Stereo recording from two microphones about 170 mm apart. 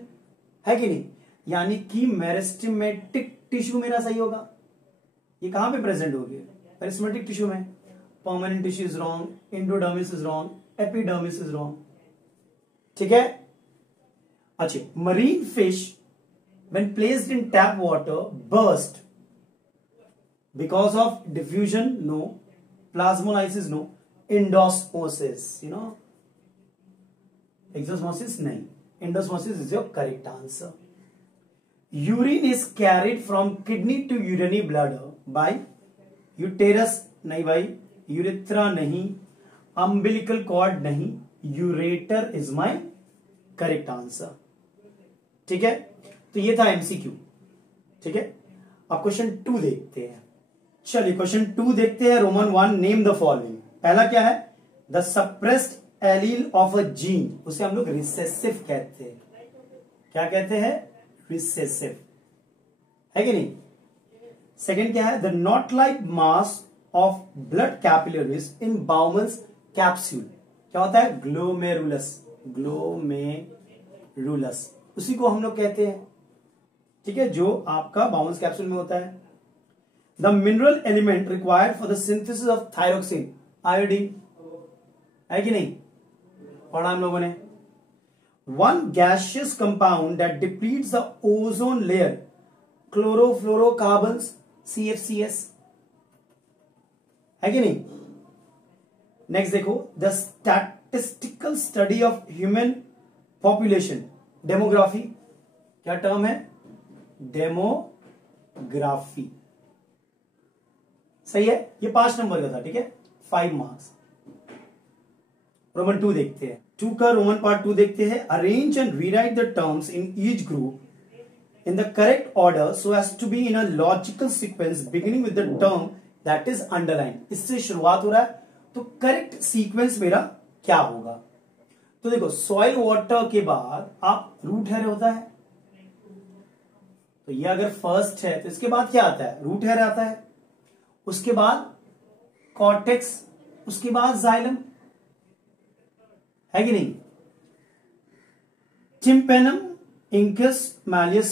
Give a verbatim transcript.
है कि नहीं, यानी कि मेरिस्टेमेटिक टिश्यू मेरा सही होगा। ये कहां पे प्रेजेंट होगी, मेरिस्टेमेटिक टिश्यू में। Permanent tissue is wrong, endodermis is wrong, epidermis is wrong, ठीक है। अच्छा, marine fish when placed in tap water burst because of diffusion, no. Plasmolysis, no. Endosmosis, you know, exosmosis नहीं, endosmosis is your correct answer. Urine is carried from kidney to urinary bladder bye uterus, नहीं भाई, urethra नहीं, umbilical cord नहीं, ureter is my correct answer, ठीक है। तो ये था एमसीक्यू, ठीक है। अब क्वेश्चन टू देखते हैं। चलिए क्वेश्चन टू देखते हैं। Roman one, name the following. पहला क्या है, the suppressed allele of a gene, उसे हम लोग रिसेसिव कहते हैं। क्या कहते हैं, रिसेसिव, है कि नहीं। सेकेंड क्या है, the not like mass of blood capillaries in बाउमन्स capsule, क्या होता है, ग्लोमेरुलस, ग्लोमेरुलस, उसी को हम लोग कहते हैं, ठीक है, जो आपका बाउमन्स कैप्सूल में होता है। The mineral element required for the synthesis of thyroxine, iodine, है कि नहीं, पढ़ा हम लोगों ने। One gaseous compound that डिप्लीट्स the ozone layer, chlorofluorocarbons, C F C S, है कि नहीं। नेक्स्ट देखो, the statistical study of human population, demography, क्या टर्म है, डेमोग्राफी, सही है। ये पांच नंबर का था, ठीक है, फाइव मार्क्स। रोमन टू देखते हैं। टू का रोमन पार्ट टू देखते हैं। Arrange and rewrite the terms in each group in the correct order so as to be in a logical sequence beginning with the term that is underline. इससे शुरुआत हो रहा है, तो correct sequence मेरा क्या होगा। तो देखो, सॉइल वाटर के बाद आप रूट हेयर होता है, तो ये अगर फर्स्ट है तो इसके बाद क्या आता है, रूट हेयर आता है, उसके बाद कॉर्टेक्स, उसके बाद जाइलम, है कि नहीं। Tympanum, incus, malleus,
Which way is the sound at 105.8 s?
20° left (ahead or behind).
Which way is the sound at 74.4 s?
20° left (ahead or behind).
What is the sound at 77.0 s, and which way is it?
Speech, 20° left (ahead or behind).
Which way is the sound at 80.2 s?
20° left (ahead or behind).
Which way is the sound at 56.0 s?
20° left (ahead or behind).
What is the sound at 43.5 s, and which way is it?
Speech, 25° left (ahead or behind).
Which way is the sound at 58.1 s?
20° left (ahead or behind).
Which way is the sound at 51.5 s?
20° left (ahead or behind).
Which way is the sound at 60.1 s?
20° left (ahead or behind).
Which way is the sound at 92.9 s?
25° left (ahead or behind).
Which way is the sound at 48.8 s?
25° left (ahead or behind).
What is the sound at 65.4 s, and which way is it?
Speech, 25° left (ahead or behind).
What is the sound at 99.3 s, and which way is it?
Speech, 20° left (ahead or behind).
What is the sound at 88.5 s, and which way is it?
Speech, 20° left (ahead or behind).